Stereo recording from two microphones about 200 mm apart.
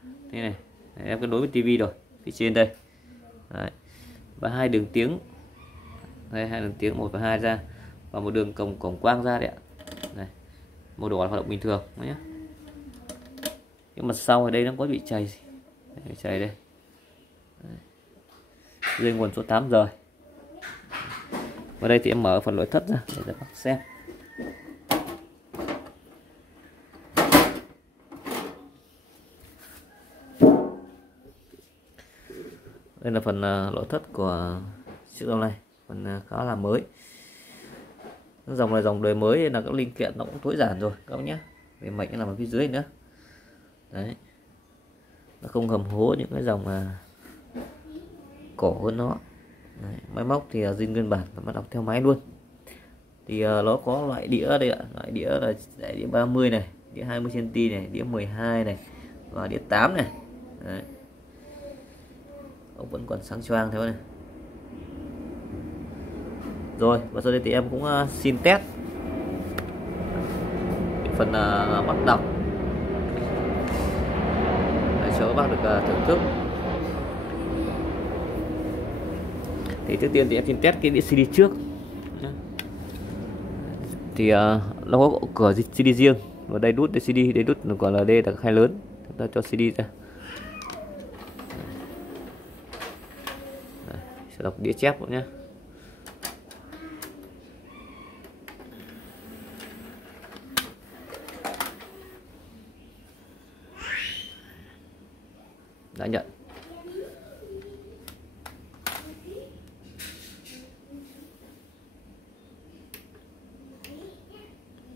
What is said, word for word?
thế này. Đấy, em kết nối với tivi rồi phía trên đây. Đấy. Và hai đường tiếng đây, hai đường tiếng một và hai ra, và một đường cổng cổng quang ra đấy ạ. Đây. Màu đỏ là hoạt động bình thường nhé. Nhưng mà sau ở đây nó có bị chảy gì? Đây, chảy đây. Đấy. Dây nguồn số tám rồi. Và đây thì em mở phần nội thất ra để các bác xem. Đây là phần nội thất của chiếc dòng này, phần khá là mới. Dòng này dòng đời mới là các linh kiện nó cũng tối giản rồi các bác nhé. Về mạch nó nằm ở phía dưới nữa. Đấy. Nó không hầm hố những cái dòng mà cổ hơn nó. Đấy. Máy móc thì là zin nguyên bản và bắt đọc theo máy luôn. Thì uh, nó có loại đĩa đây ạ, loại đĩa là đĩa ba mươi này, đĩa hai mươi xăng-ti-mét này, đĩa mười hai này và đĩa tám này. Đấy. Ông vẫn còn sáng choang thế này. Rồi, và sau đây thì em cũng uh, xin test phần uh, bắt đọc để cho các bác được uh, thưởng thức. Thì trước tiên thì em xin test cái đĩa xê đê trước. Thì uh, nó có cửa xê đê riêng, và đây nút để xê đê, đây nút gọi là D là khai lớn, chúng ta cho xê đê ra. Đây, sẽ đọc đĩa chép nhé. Đã nhận.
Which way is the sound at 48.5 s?
5° left (ahead or behind).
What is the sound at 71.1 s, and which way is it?
Speech, centre (ahead or behind).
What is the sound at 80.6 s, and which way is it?
Speech, 35° left (ahead or behind).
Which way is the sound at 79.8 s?
15° left (ahead or behind).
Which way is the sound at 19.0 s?
10° left (ahead or behind).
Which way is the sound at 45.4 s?
10° left (ahead or behind).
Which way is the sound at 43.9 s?
5° left (ahead or behind).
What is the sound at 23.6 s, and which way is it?
Speech, centre (ahead or behind).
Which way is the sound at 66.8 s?
10° left (ahead or behind).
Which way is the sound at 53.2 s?
10° left (ahead or behind).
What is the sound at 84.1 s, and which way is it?
Speech, centre (ahead or behind).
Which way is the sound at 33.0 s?
10° left (ahead or behind).